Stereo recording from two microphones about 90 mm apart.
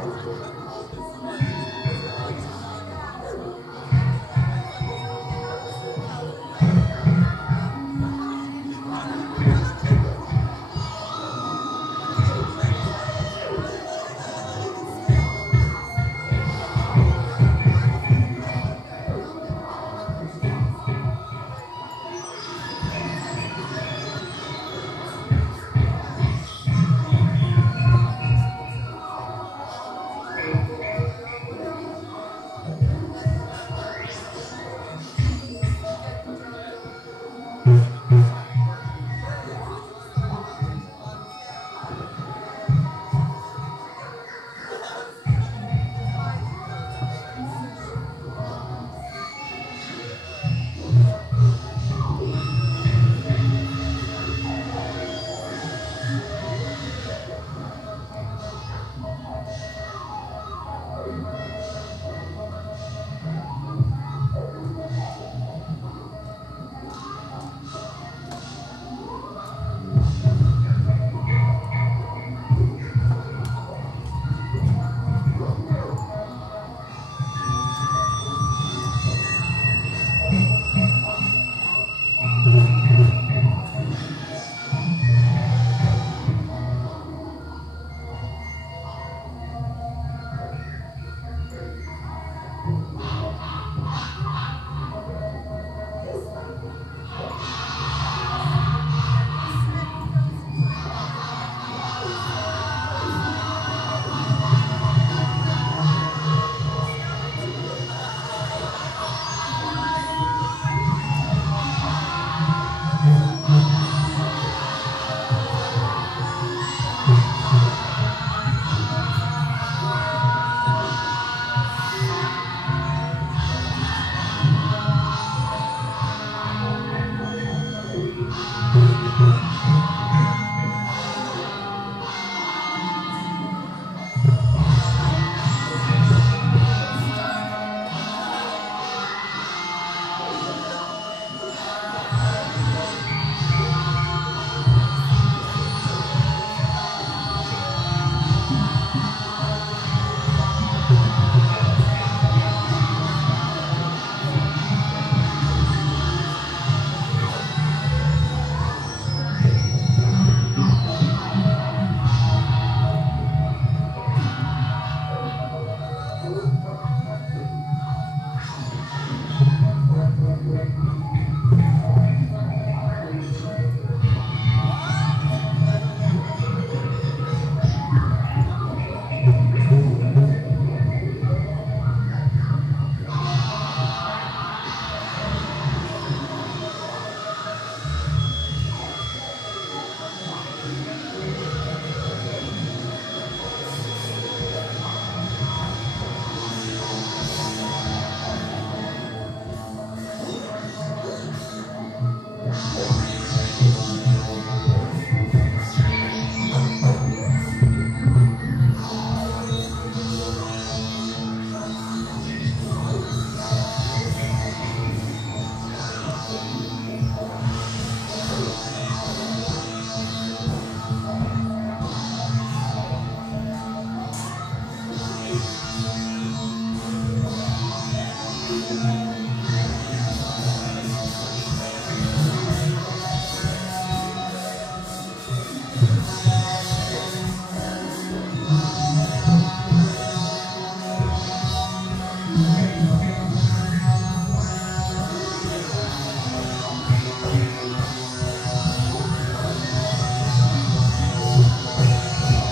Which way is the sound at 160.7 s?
45° left (ahead or behind).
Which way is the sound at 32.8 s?
45° left (ahead or behind).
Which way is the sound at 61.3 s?
40° left (ahead or behind).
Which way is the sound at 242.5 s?
45° left (ahead or behind).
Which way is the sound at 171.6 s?
40° left (ahead or behind).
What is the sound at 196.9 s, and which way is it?
Music, 45° left (ahead or behind).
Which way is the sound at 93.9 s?
45° left (ahead or behind).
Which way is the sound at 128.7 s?
45° left (ahead or behind).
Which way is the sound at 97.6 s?
45° left (ahead or behind).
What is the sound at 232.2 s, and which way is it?
Music, 45° left (ahead or behind).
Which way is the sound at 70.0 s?
40° left (ahead or behind).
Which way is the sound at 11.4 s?
45° left (ahead or behind).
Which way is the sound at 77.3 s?
45° left (ahead or behind).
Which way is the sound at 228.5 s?
45° left (ahead or behind).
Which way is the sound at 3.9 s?
45° left (ahead or behind).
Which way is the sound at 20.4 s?
45° left (ahead or behind).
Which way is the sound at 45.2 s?
45° left (ahead or behind).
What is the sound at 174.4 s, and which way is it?
Music, 45° left (ahead or behind).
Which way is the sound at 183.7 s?
45° left (ahead or behind).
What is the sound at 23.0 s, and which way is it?
Music, 45° left (ahead or behind).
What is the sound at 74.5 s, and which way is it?
Music, 40° left (ahead or behind).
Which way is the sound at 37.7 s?
40° left (ahead or behind).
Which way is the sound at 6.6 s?
45° left (ahead or behind).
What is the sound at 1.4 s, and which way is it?
Music, 50° left (ahead or behind).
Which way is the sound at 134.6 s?
45° left (ahead or behind).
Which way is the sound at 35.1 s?
45° left (ahead or behind).